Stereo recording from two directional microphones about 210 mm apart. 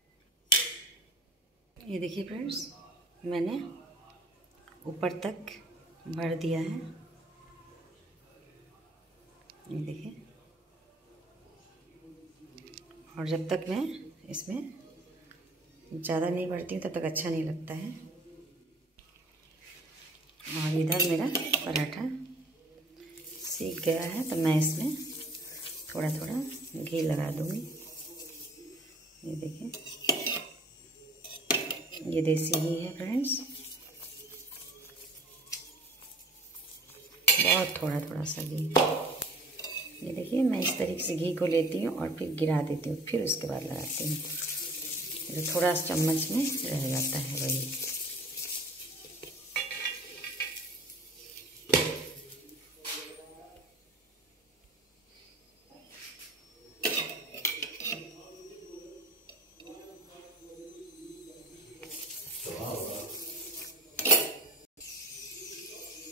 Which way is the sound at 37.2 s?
10° left (ahead or behind).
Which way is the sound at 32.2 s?
10° left (ahead or behind).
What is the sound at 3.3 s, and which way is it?
Speech, centre (ahead or behind).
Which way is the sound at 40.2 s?
10° left (ahead or behind).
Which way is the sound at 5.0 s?
Centre (ahead or behind).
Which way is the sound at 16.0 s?
10° right (ahead or behind).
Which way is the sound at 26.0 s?
5° left (ahead or behind).